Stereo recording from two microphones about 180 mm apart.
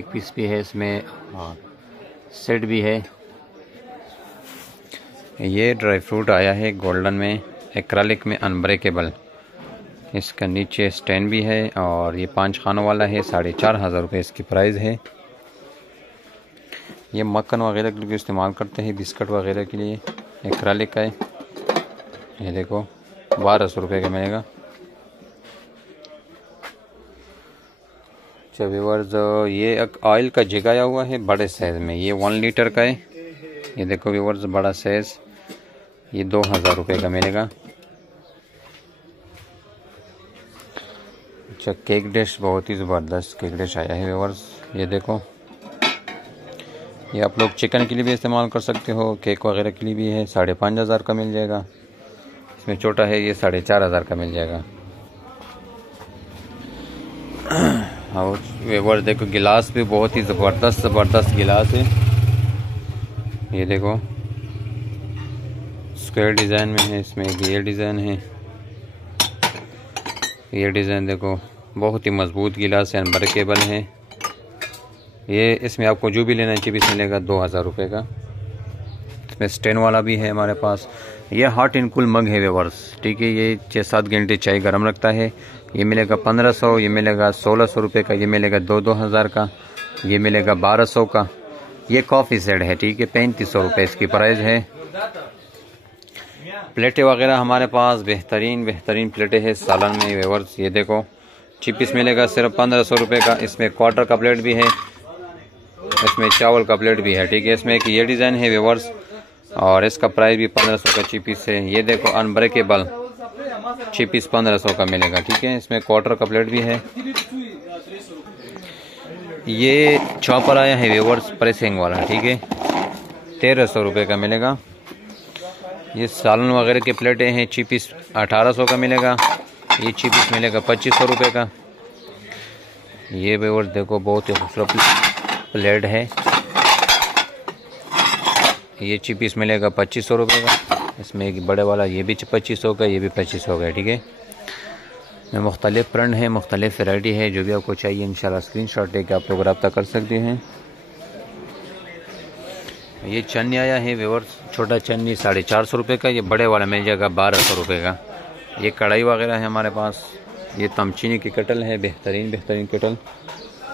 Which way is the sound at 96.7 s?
5° right (ahead or behind).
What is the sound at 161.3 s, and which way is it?
Speech, 25° right (ahead or behind).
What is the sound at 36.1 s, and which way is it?
Speech, 5° right (ahead or behind).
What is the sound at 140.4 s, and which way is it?
Cutlery, centre (ahead or behind).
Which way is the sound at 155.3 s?
5° left (ahead or behind).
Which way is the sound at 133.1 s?
Centre (ahead or behind).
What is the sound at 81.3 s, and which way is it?
Speech, 10° right (ahead or behind).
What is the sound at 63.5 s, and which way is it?
Speech, 5° right (ahead or behind).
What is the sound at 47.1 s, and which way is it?
Speech, centre (ahead or behind).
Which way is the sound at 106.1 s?
15° right (ahead or behind).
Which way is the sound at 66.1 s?
5° right (ahead or behind).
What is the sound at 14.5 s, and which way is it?
Speech, 20° left (ahead or behind).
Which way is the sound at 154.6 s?
20° left (ahead or behind).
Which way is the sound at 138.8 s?
Centre (ahead or behind).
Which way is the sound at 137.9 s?
35° right (ahead or behind).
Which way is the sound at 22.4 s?
5° right (ahead or behind).